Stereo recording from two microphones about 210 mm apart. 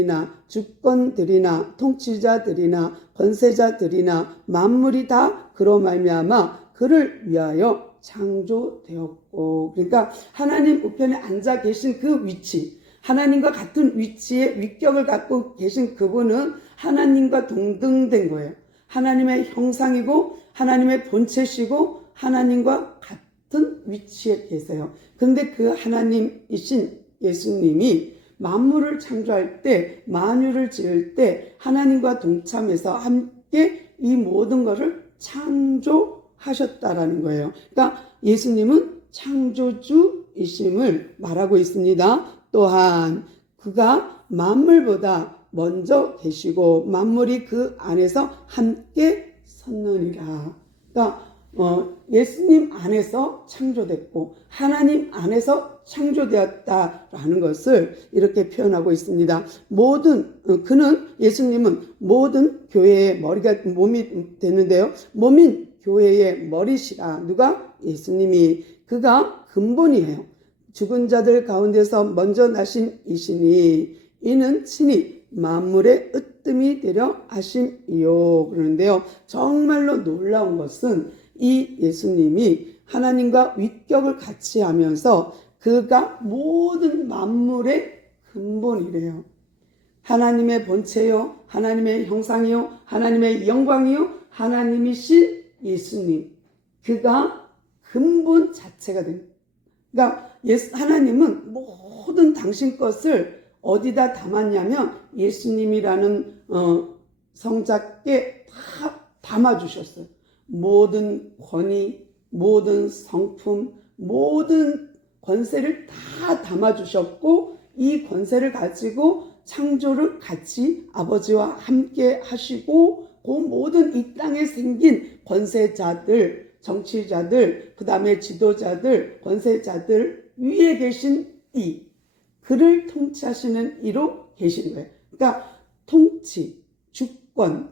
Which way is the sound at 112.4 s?
25° right (ahead or behind).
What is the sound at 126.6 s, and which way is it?
Speech, 35° right (ahead or behind).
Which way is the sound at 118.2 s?
25° right (ahead or behind).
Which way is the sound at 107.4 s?
35° right (ahead or behind).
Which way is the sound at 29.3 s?
25° right (ahead or behind).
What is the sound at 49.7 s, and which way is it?
Speech, 35° right (ahead or behind).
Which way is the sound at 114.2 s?
25° right (ahead or behind).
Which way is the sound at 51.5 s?
25° right (ahead or behind).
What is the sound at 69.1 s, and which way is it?
Speech, 35° right (ahead or behind).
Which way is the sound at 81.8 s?
35° right (ahead or behind).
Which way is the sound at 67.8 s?
15° right (ahead or behind).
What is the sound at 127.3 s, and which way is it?
A woman's voice, 25° right (ahead or behind).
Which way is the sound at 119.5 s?
25° right (ahead or behind).